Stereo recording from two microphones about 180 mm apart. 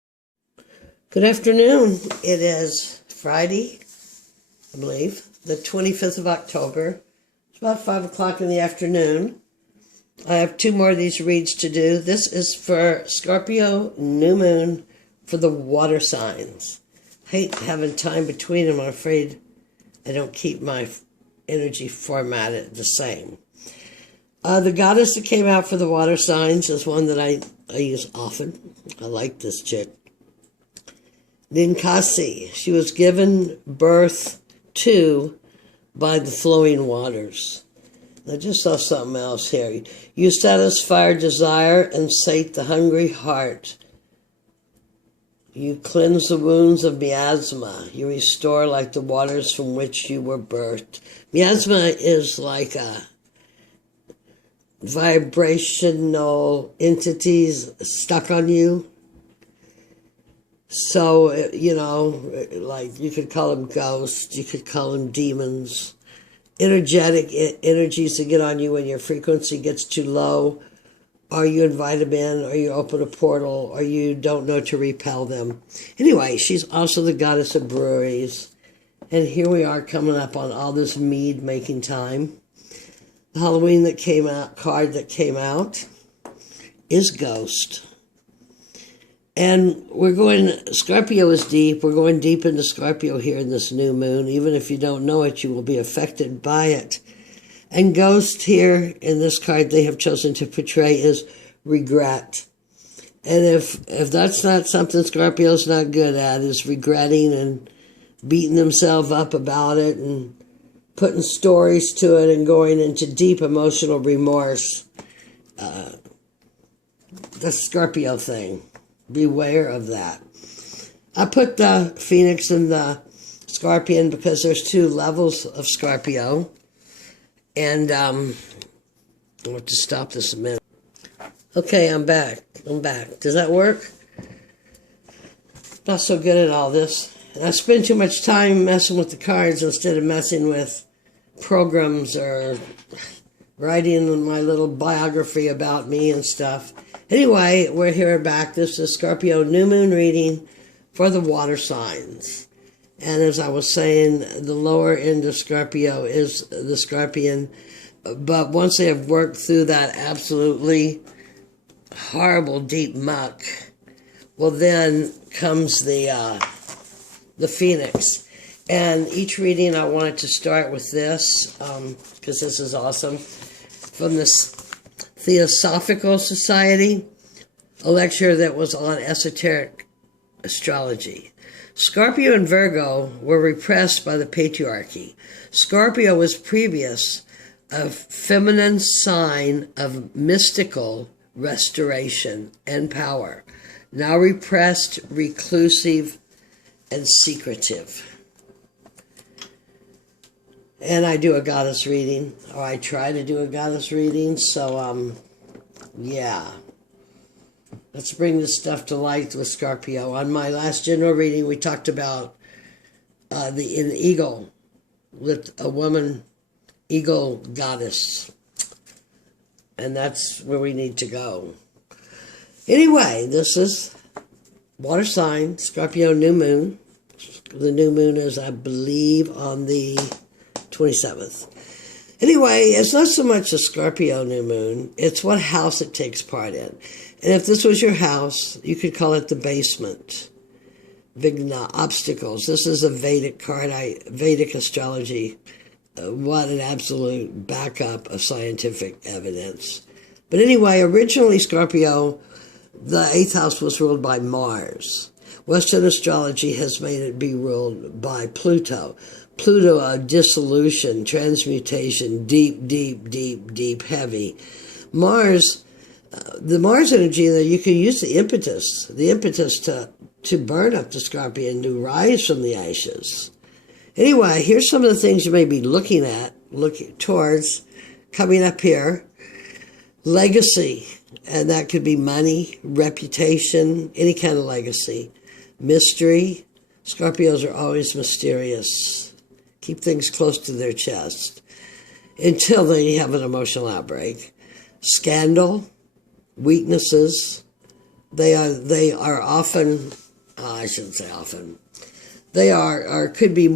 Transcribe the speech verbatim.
Good afternoon. It is Friday, I believe, the twenty-fifth of October. It's about five o'clock in the afternoon. I have two more of these reads to do. This is for Scorpio New Moon for the water signs. I hate having time between them. I'm afraid I don't keep my energy formatted the same. Uh, the goddess that came out for the water signs is one that I, I use often. I like this chick. Ninkasi. She was given birth to by the flowing waters. I just saw something else here. You satisfy desire and sate the hungry heart. You cleanse the wounds of miasma. You restore like the waters from which you were birthed. Miasma is like a vibrational entities stuck on you. So, you know, like you could call them ghosts, you could call them demons, energetic energies that get on you when your frequency gets too low, or you invite them in, or you open a portal, or you don't know to repel them. Anyway, she's also the goddess of breweries. And here we are coming up on all this mead making time. The Halloween that came out, card that came out is Ghost. And we're going, Scorpio is deep. We're going deep into Scorpio here in this new moon. Even if you don't know it, you will be affected by it. And Ghost here in this card they have chosen to portray is regret. And if if that's not something Scorpio's not good at, is regretting and beating themselves up about it and putting stories to it and going into deep emotional remorse. Uh, the Scorpio thing. Beware of that. I put the Phoenix and the Scorpion because there's two levels of Scorpio. And um, I want to stop this a minute. Okay, I'm back. I'm back. Does that work? Not so good at all this. And I spend too much time messing with the cards instead of messing with programs or writing my little biography about me and stuff. Anyway, we're here back. This is Scorpio New Moon reading for the water signs. And as I was saying, the lower end of Scorpio is the Scorpion. But once they have worked through that absolutely horrible deep muck, well then comes the uh, the Phoenix. And each reading I wanted to start with this, um, because this is awesome. From this Theosophical Society, a lecture that was on esoteric astrology. Scorpio and Virgo were repressed by the patriarchy. Scorpio was previous a feminine sign of mystical restoration and power, now repressed, reclusive, and secretive. And I do a goddess reading, or I try to do a goddess reading, so, um, yeah. Let's bring this stuff to light with Scorpio. On my last general reading, we talked about uh, the in the eagle, with a woman eagle goddess. And that's where we need to go. Anyway, this is water sign, Scorpio new moon. The new moon is, I believe, on the twenty-seventh. Anyway, it's not so much a Scorpio new moon. It's what house it takes part in. And if this was your house, you could call it the basement. Vigna, obstacles. This is a Vedic card, I, Vedic astrology. Uh, what an absolute backup of scientific evidence. But anyway, originally Scorpio, the eighth house was ruled by Mars. Western astrology has made it be ruled by Pluto. Pluto, a dissolution, transmutation, deep, deep, deep, deep, heavy. Mars... Uh, the Mars energy, that you can use the impetus, the impetus to, to burn up the Scorpion, to rise from the ashes. Anyway, here's some of the things you may be looking at, looking towards, coming up here. Legacy, and that could be money, reputation, any kind of legacy. Mystery, Scorpios are always mysterious. Keep things close to their chest until they have an emotional outbreak. Scandal. Weaknesses, they are they are often, oh, I shouldn't say often, they are, are could be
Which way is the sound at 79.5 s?
45° left (ahead or behind).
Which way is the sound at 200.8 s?
45° left (ahead or behind).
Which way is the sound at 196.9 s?
55° left (ahead or behind).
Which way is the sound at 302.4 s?
50° left (ahead or behind).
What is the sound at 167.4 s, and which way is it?
Speech, 50° left (ahead or behind).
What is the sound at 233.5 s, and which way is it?
A man's voice, 45° left (ahead or behind).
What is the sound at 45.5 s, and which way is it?
Speech, 45° left (ahead or behind).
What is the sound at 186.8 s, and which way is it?
Speech, 50° left (ahead or behind).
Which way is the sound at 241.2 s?
45° left (ahead or behind).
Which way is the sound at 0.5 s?
45° left (ahead or behind).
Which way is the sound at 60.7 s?
40° left (ahead or behind).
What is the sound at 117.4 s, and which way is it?
Speech, 45° left (ahead or behind).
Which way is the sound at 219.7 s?
55° left (ahead or behind).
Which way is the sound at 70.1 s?
40° left (ahead or behind).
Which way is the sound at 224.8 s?
40° left (ahead or behind).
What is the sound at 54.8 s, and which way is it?
Speech, 40° left (ahead or behind).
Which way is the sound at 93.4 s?
45° left (ahead or behind).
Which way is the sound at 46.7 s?
45° left (ahead or behind).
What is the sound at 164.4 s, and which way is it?
Speech, 55° left (ahead or behind).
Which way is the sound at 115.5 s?
45° left (ahead or behind).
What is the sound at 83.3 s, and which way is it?
Speech, 45° left (ahead or behind).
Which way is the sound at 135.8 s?
50° left (ahead or behind).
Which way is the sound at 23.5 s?
45° left (ahead or behind).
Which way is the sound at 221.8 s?
45° left (ahead or behind).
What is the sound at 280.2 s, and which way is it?
Speech, 45° left (ahead or behind).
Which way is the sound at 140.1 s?
50° left (ahead or behind).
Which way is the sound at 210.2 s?
45° left (ahead or behind).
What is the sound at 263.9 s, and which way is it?
Speech, 50° left (ahead or behind).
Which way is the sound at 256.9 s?
45° left (ahead or behind).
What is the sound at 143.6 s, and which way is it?
Speech, 50° left (ahead or behind).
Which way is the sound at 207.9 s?
50° left (ahead or behind).